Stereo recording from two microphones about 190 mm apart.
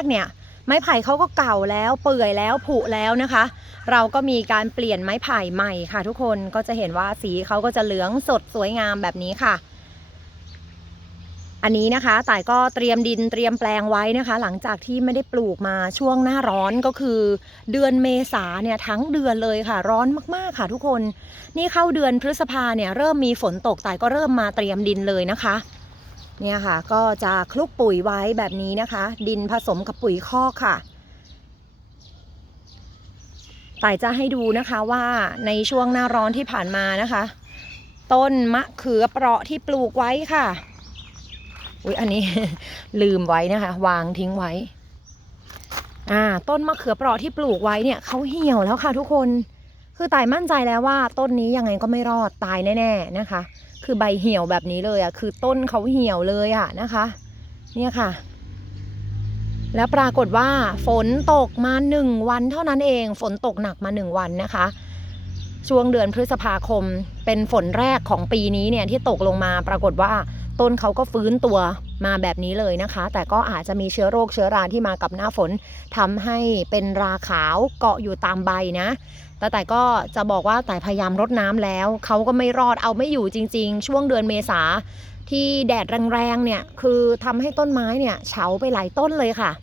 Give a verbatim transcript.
เนี่ยไม้ไผ่เขาก็เก่าแล้วเปื่อยแล้วผุแล้วนะคะเราก็มีการเปลี่ยนไม้ไผ่ใหม่ค่ะทุกคนก็จะเห็นว่าสีเขาก็จะเหลืองสดสวยงามแบบนี้ค่ะอันนี้นะคะต่ายก็เตรียมดินเตรียมแปลงไว้นะคะหลังจากที่ไม่ได้ปลูกมาช่วงหน้าร้อนก็คือเดือนเมษาเนี่ยทั้งเดือนเลยค่ะร้อนมากๆค่ะทุกคนนี่เข้าเดือนพฤษภาเนี่ยเริ่มมีฝนตกต่ายก็เริ่มมาเตรียมดินเลยนะคะเนี่ยค่ะก็จะคลุกปุ๋ยไว้แบบนี้นะคะดินผสมกับปุ๋ยคอกค่ะต่ายจะให้ดูนะคะว่าในช่วงหน้าร้อนที่ผ่านมานะคะต้นมะเขือเปราะที่ปลูกไว้ค่ะอุ๊ยอันนี้ ลืมไว้นะคะวางทิ้งไว้อ่าต้นมะเขือเปราะที่ปลูกไว้เนี่ยเขาเหี่ยวแล้วค่ะทุกคนคือต่ายมั่นใจแล้วว่าต้นนี้ยังไงก็ไม่รอดตายแน่ๆนะคะคือใบเหี่ยวแบบนี้เลยอ่ะคือต้นเขาเหี่ยวเลยอ่ะนะคะเนี่ยค่ะแล้วปรากฏว่าฝนตกมาหนึ่งวันเท่านั้นเองฝนตกหนักมาหนึ่งวันนะคะช่วงเดือนพฤษภาคมเป็นฝนแรกของปีนี้เนี่ยที่ตกลงมาปรากฏว่าต้นเขาก็ฟื้นตัวมาแบบนี้เลยนะคะแต่ก็อาจจะมีเชื้อโรคเชื้อราที่มากับหน้าฝนทำให้เป็นราขาวเกาะอยู่ตามใบนะแต่แต่ก็จะบอกว่าแต่พยายามรดน้ำแล้วเขาก็ไม่รอดเอาไม่อยู่จริงๆช่วงเดือนเมษาที่แดดแรงๆเนี่ยคือทำให้ต้นไม้เนี่ยเฉาไปหลายต้นเลยค่ะ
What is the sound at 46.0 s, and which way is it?
Speech, 10° right (ahead or behind).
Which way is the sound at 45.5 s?
20° right (ahead or behind).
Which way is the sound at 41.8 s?
5° right (ahead or behind).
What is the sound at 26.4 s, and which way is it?
Speech, 15° right (ahead or behind).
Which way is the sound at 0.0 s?
5° right (ahead or behind).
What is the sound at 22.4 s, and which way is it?
Speech, 5° right (ahead or behind).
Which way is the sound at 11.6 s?
10° right (ahead or behind).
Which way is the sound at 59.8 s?
5° right (ahead or behind).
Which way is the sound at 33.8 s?
10° right (ahead or behind).